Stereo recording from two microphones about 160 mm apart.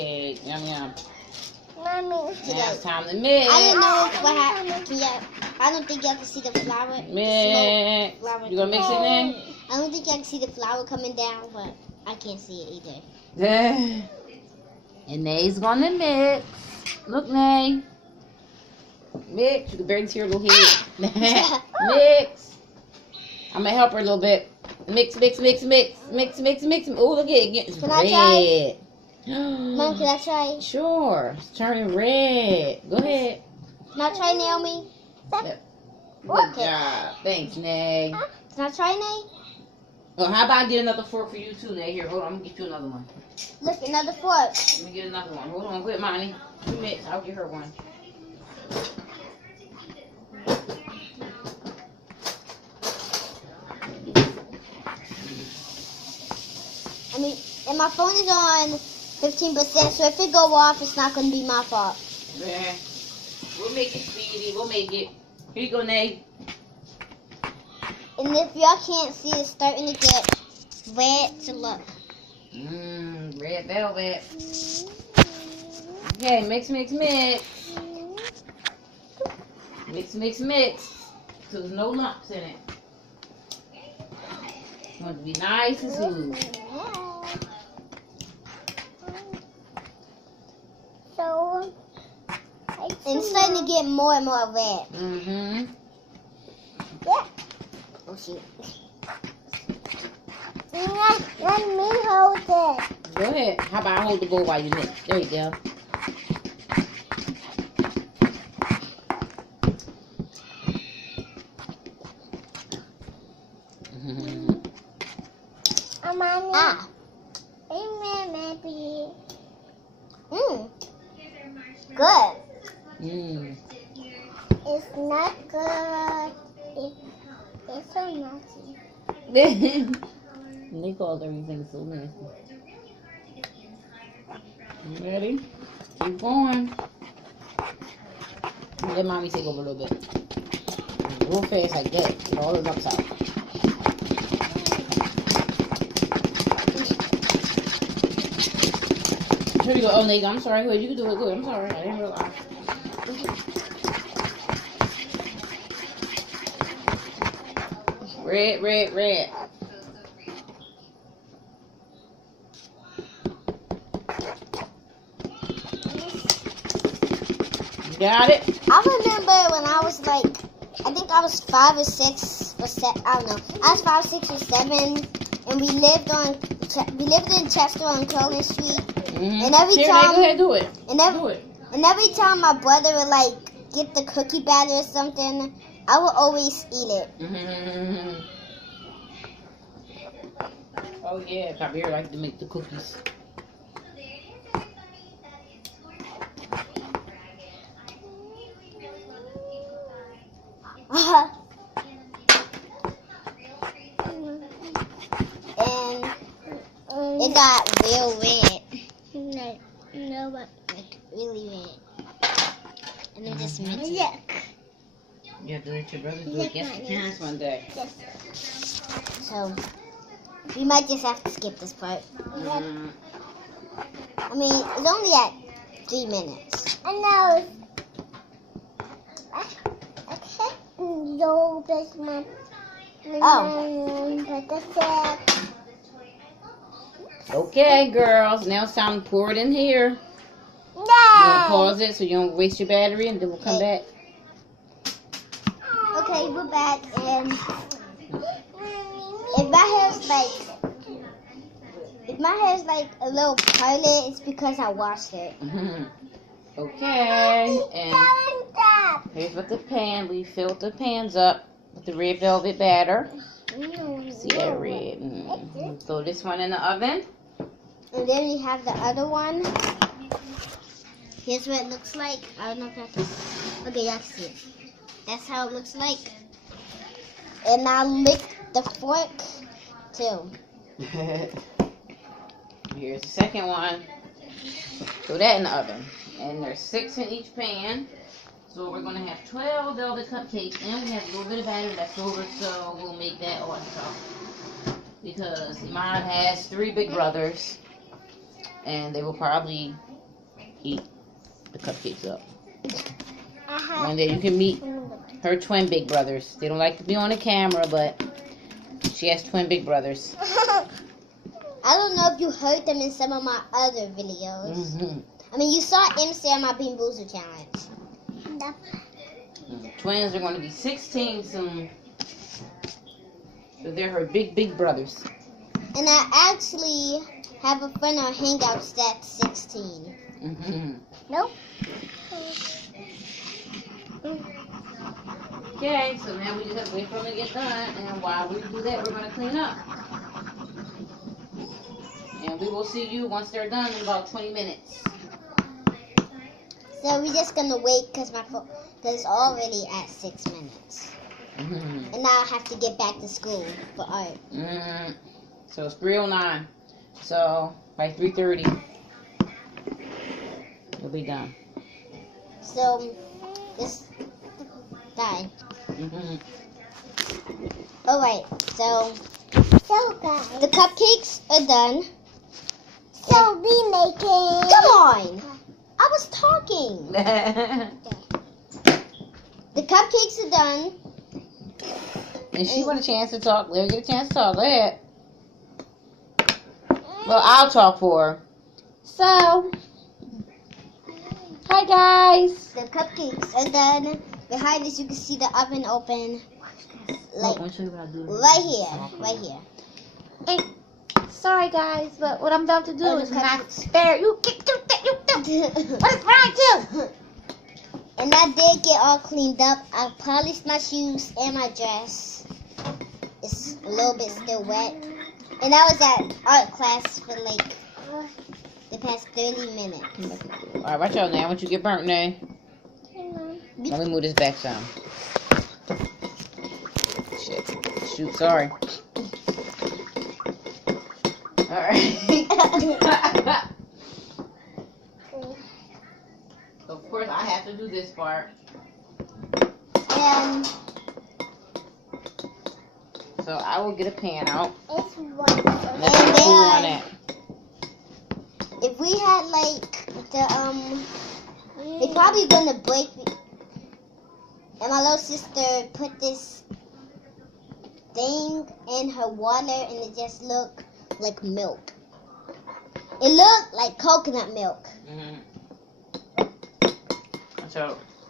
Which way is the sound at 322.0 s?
50° left (ahead or behind).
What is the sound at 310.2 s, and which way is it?
A woman's voice, 20° right (ahead or behind).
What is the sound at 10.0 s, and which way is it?
A woman's voice, 30° left (ahead or behind).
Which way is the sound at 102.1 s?
30° right (ahead or behind).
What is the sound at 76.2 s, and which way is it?
A woman's voice, 10° right (ahead or behind).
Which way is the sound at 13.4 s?
10° right (ahead or behind).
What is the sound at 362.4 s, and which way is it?
A woman's voice, 25° left (ahead or behind).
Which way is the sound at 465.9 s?
40° right (ahead or behind).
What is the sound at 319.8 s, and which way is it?
Speech, 10° right (ahead or behind).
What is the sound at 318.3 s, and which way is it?
A child's voice, 25° right (ahead or behind).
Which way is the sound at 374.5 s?
25° left (ahead or behind).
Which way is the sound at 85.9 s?
25° right (ahead or behind).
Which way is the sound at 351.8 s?
25° left (ahead or behind).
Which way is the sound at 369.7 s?
45° right (ahead or behind).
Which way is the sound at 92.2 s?
20° right (ahead or behind).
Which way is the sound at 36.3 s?
20° right (ahead or behind).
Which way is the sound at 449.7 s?
25° left (ahead or behind).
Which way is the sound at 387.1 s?
10° right (ahead or behind).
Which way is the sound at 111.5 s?
30° right (ahead or behind).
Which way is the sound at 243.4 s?
15° left (ahead or behind).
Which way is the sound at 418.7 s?
30° left (ahead or behind).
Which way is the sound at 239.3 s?
25° right (ahead or behind).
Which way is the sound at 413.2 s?
20° left (ahead or behind).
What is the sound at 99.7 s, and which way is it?
Dog, 30° right (ahead or behind).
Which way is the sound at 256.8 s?
20° right (ahead or behind).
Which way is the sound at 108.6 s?
15° right (ahead or behind).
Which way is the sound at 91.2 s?
10° right (ahead or behind).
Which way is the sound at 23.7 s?
30° right (ahead or behind).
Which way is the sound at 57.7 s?
15° left (ahead or behind).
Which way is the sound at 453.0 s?
20° left (ahead or behind).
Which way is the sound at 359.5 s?
45° right (ahead or behind).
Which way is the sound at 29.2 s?
35° right (ahead or behind).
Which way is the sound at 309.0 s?
10° right (ahead or behind).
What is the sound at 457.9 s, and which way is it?
A woman's voice, 25° left (ahead or behind).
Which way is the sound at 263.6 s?
30° right (ahead or behind).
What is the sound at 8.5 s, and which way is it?
A child's voice, 30° right (ahead or behind).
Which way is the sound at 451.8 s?
25° left (ahead or behind).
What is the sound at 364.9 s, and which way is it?
A child's voice, 25° left (ahead or behind).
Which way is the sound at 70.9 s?
45° left (ahead or behind).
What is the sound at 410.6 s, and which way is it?
A child's voice, centre (ahead or behind).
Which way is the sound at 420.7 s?
10° right (ahead or behind).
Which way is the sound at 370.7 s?
25° left (ahead or behind).